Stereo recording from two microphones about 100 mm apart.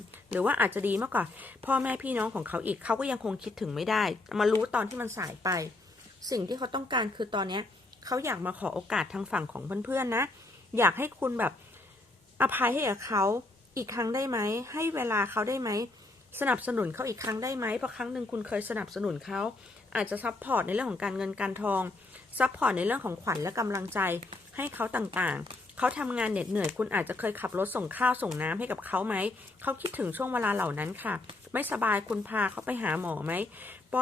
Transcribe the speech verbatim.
หรือว่าอาจจะดีมากกว่าพ่อแม่พี่น้องของเขาอีกเขาก็ยังคงคิดถึงไม่ได้มารู้ตอนที่มันสายไปสิ่งที่เขาต้องการคือตอนนี้เขาอยากมาขอโอกาสทางฝั่งของเพื่อนๆนะอยากให้คุณแบบอภัยให้กับเขาอีกครั้งได้ไหมให้เวลาเขาได้ไหมสนับสนุนเขาอีกครั้งได้ไหมเพราะครั้งหนึ่งคุณเคยสนับสนุนเขาอาจจะซัพพอร์ตในเรื่องของการเงินการทองซัพพอร์ตในเรื่องของขวัญและกำลังใจให้เขาต่างๆเขาทำงานเหน็ดเหนื่อยคุณอาจจะเคยขับรถส่งข้าวส่งน้ำให้กับเขาไหมเขาคิดถึงช่วงเวลาเหล่านั้นค่ะไม่สบายคุณพาเขาไปหาหมอไหม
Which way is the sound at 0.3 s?
15° right (ahead or behind).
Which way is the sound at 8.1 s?
25° right (ahead or behind).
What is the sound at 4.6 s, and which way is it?
A woman's voice, 15° right (ahead or behind).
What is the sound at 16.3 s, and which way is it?
A woman's voice, 20° right (ahead or behind).